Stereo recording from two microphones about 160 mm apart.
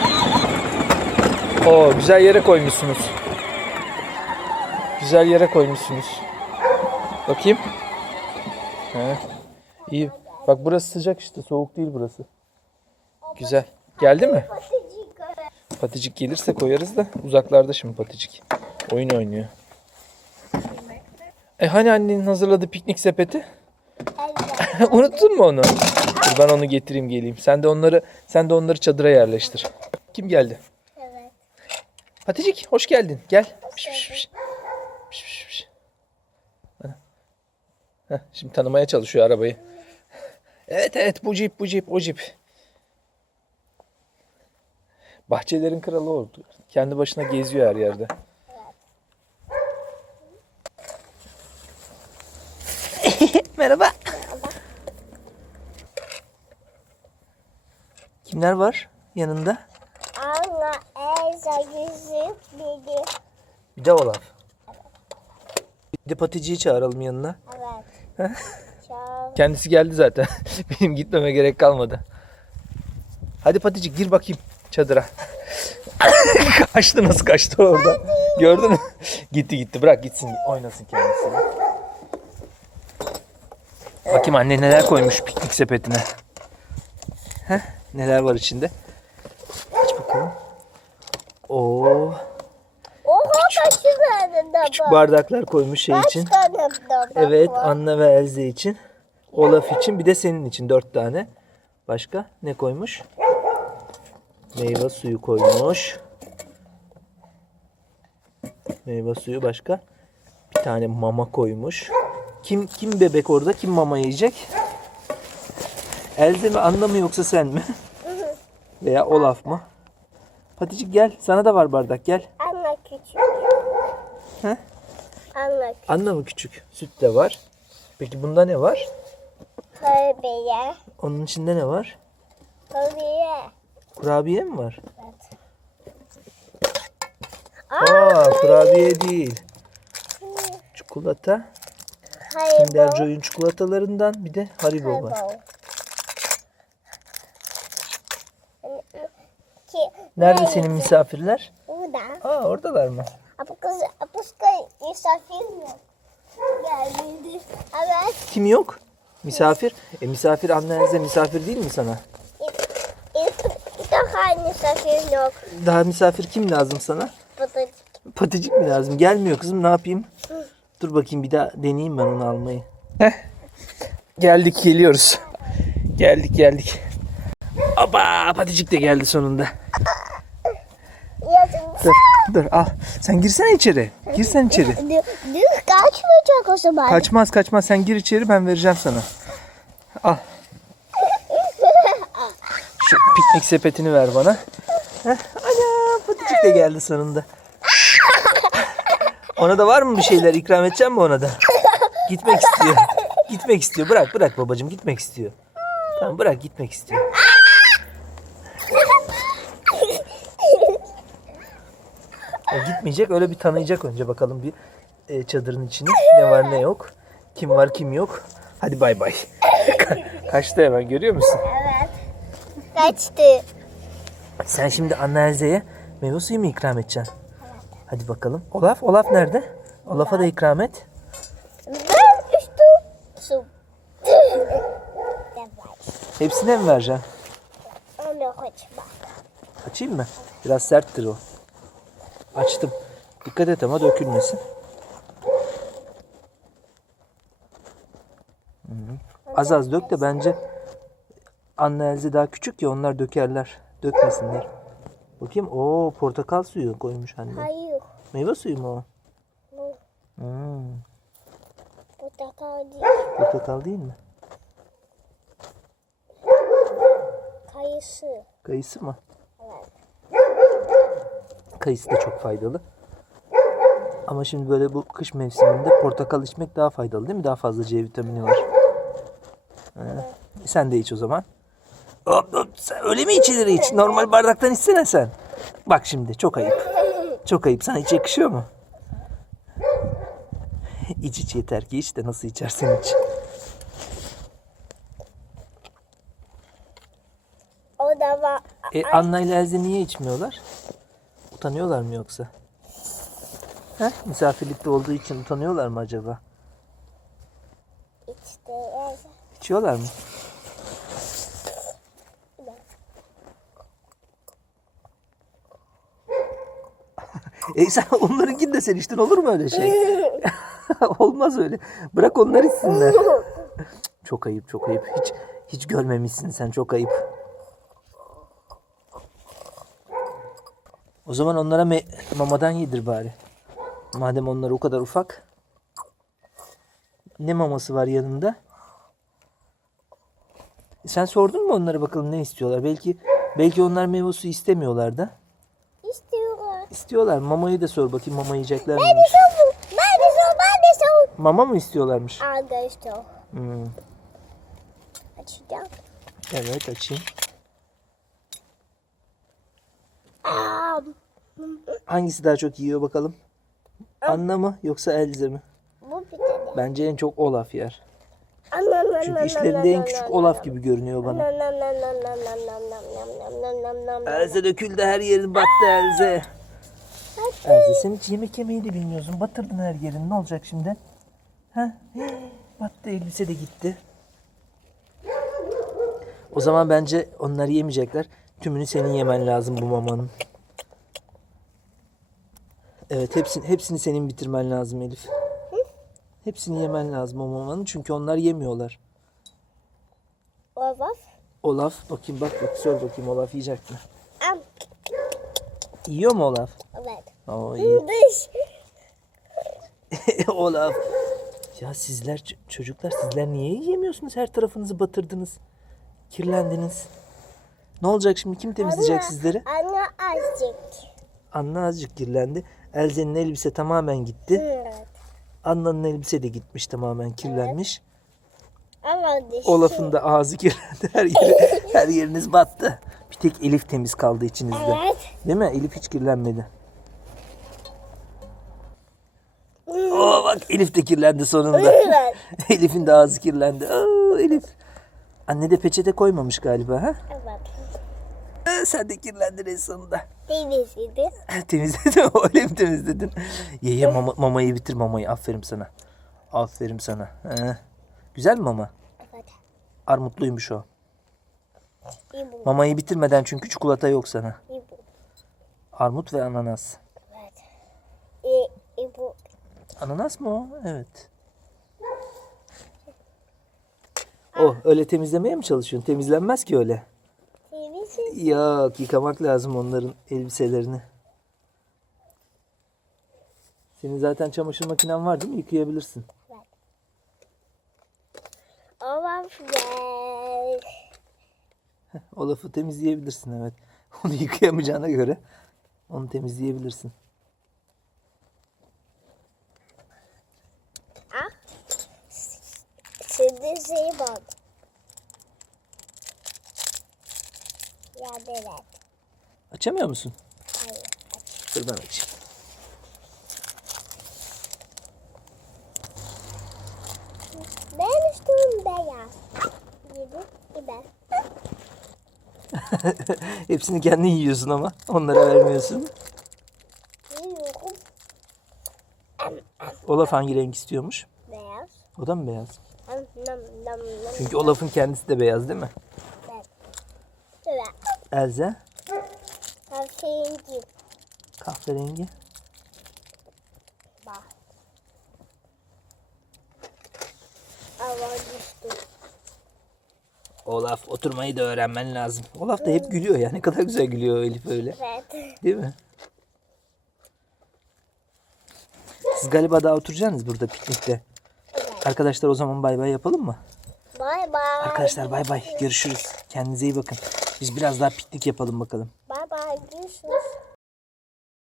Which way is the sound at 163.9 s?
5° right (ahead or behind).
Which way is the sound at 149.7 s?
Centre (ahead or behind).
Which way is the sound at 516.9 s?
5° right (ahead or behind).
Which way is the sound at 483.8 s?
10° right (ahead or behind).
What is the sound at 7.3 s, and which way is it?
Speech, centre (ahead or behind).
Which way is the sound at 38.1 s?
Centre (ahead or behind).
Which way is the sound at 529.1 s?
15° right (ahead or behind).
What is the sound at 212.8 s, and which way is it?
Speech, 5° right (ahead or behind).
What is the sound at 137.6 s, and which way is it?
Speech, centre (ahead or behind).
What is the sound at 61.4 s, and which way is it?
A child's voice, 20° right (ahead or behind).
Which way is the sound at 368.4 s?
15° right (ahead or behind).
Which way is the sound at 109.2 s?
5° right (ahead or behind).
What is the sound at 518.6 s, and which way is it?
Fowl, 15° right (ahead or behind).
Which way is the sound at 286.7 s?
25° right (ahead or behind).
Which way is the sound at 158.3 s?
Centre (ahead or behind).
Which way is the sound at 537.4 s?
25° right (ahead or behind).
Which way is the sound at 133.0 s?
10° right (ahead or behind).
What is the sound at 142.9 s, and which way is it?
Speech, centre (ahead or behind).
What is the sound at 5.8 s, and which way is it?
Speech, 50° right (ahead or behind).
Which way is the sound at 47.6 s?
5° right (ahead or behind).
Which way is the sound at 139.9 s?
10° right (ahead or behind).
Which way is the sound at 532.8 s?
5° right (ahead or behind).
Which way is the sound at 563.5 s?
35° left (ahead or behind).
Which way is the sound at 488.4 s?
5° right (ahead or behind).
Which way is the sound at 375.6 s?
5° left (ahead or behind).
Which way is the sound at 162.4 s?
25° left (ahead or behind).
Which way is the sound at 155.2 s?
45° right (ahead or behind).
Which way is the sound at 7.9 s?
25° left (ahead or behind).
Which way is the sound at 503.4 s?
20° right (ahead or behind).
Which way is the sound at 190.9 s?
10° right (ahead or behind).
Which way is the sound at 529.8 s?
5° left (ahead or behind).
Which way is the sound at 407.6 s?
35° right (ahead or behind).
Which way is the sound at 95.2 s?
Centre (ahead or behind).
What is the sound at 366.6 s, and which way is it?
Speech, 5° left (ahead or behind).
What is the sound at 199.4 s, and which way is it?
Speech, centre (ahead or behind).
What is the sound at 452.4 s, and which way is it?
Speech, centre (ahead or behind).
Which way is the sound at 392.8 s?
Centre (ahead or behind).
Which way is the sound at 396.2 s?
Centre (ahead or behind).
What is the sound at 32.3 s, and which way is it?
Speech, centre (ahead or behind).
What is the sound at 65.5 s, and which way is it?
Speech, centre (ahead or behind).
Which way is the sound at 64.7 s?
20° right (ahead or behind).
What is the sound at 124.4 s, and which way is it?
Speech, 5° right (ahead or behind).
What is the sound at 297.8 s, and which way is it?
A woman's voice, 10° right (ahead or behind).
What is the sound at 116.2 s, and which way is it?
Speech, 5° left (ahead or behind).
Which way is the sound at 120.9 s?
10° left (ahead or behind).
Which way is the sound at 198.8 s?
50° right (ahead or behind).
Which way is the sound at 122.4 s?
15° right (ahead or behind).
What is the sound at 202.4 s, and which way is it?
Baby laughter, 20° right (ahead or behind).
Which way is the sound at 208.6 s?
30° right (ahead or behind).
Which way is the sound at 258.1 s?
5° left (ahead or behind).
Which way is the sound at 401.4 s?
5° left (ahead or behind).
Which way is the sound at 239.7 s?
5° left (ahead or behind).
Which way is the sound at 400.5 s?
20° right (ahead or behind).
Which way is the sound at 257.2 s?
20° right (ahead or behind).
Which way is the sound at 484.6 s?
5° left (ahead or behind).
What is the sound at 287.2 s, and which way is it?
Speech, centre (ahead or behind).